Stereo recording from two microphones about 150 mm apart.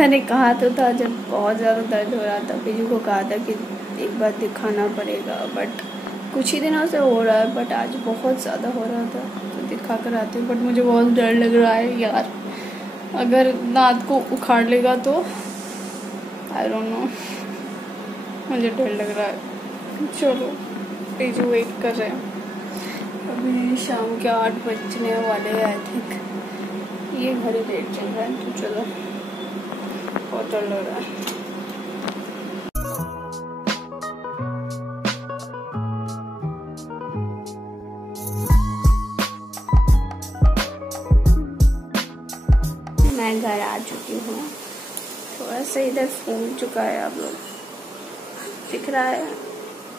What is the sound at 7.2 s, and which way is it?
A woman's voice, 5° right (ahead or behind).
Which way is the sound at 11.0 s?
5° right (ahead or behind).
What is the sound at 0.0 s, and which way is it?
A woman's voice, centre (ahead or behind).